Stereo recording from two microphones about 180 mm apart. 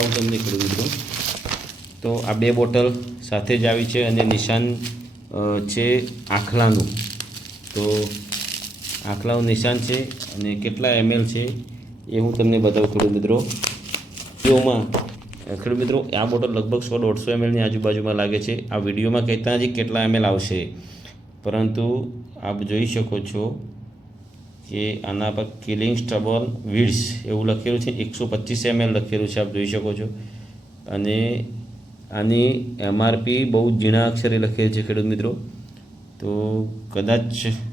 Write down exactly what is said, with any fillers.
હું તમને ખેડૂત મિત્રો તો આ બે બોટલ સાથે જ આવી છે અને નિશાન છે આખલાનું. તો આખલાનું નિશાન છે અને કેટલા એમએલ છે એ હું તમને બતાવું ખેડૂત મિત્રો. વિડીયોમાં ખેડૂત મિત્રો આ બોટલ લગભગ સો દોઢસો એમએલની આજુબાજુમાં લાગે છે. આ વિડીયોમાં કહેતા નથી કેટલા એમએલ આવશે, પરંતુ આપ જોઈ શકો છો કે આના પર કિલિંગ સ્ટબલ વીડ્સ એવું લખેલું છે. એકસો પચીસ એમએલ લખેલું છે, આપ જોઈ શકો છો. અને આની એમઆરપી બહુ ઝીણા અક્ષરે લખેલી છે ખેડૂત મિત્રો. તો કદાચ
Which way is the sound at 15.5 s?
10° right (ahead or behind).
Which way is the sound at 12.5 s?
15° right (ahead or behind).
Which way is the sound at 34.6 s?
75° left (ahead or behind).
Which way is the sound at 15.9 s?
25° right (ahead or behind).